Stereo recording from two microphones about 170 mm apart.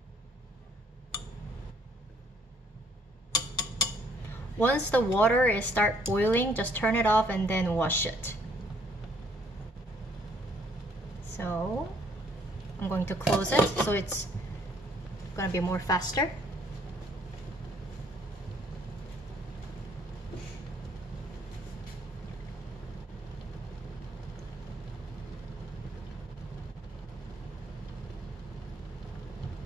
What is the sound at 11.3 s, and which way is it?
Speech, 15° left (ahead or behind).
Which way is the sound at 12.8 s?
10° left (ahead or behind).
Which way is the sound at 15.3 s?
20° left (ahead or behind).